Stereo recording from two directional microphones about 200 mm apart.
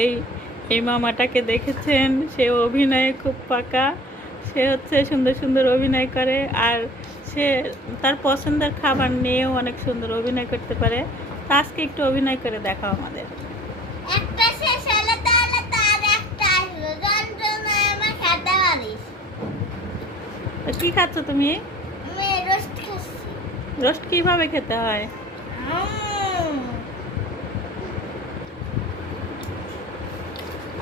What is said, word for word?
এই এই মামাটাকে দেখেছেন, সে অভিনয়ে খুব পাকা, সে হচ্ছে সুন্দর সুন্দর অভিনয় করে, আর সে তার পছন্দের খাবার নিয়েও অনেক সুন্দর অভিনয় করতে পারে। তা আজকে একটু অভিনয় করে দেখাও আমাদের। একটা শেষ হলো তাহলে তার একটা আসলো, যন্ত্রণা আমার খেতে পারিস। তো কি খাচ্ছ তুমি? আমি রোস্ট খাচ্ছি। রোস্ট কিভাবে খেতে হয়?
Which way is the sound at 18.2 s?
25° left (ahead or behind).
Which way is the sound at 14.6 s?
25° left (ahead or behind).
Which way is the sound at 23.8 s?
15° left (ahead or behind).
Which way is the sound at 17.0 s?
25° left (ahead or behind).